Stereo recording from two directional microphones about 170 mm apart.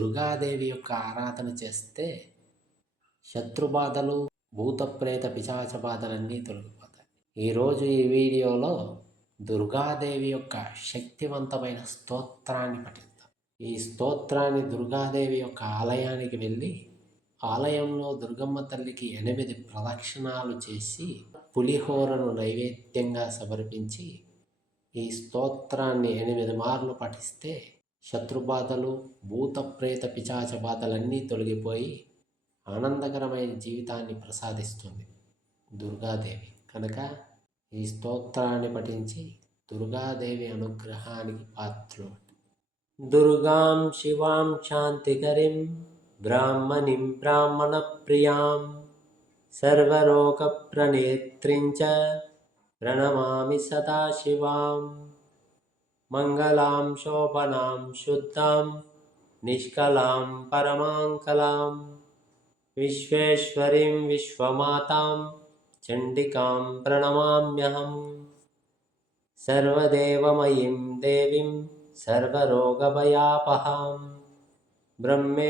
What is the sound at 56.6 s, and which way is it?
Speech, 15° right (ahead or behind).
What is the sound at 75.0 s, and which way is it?
Speech, 15° right (ahead or behind).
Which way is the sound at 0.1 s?
20° right (ahead or behind).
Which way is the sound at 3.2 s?
20° right (ahead or behind).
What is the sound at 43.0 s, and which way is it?
Mantra, 15° right (ahead or behind).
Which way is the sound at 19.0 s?
15° right (ahead or behind).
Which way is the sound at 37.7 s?
20° right (ahead or behind).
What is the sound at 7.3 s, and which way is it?
Speech, 20° right (ahead or behind).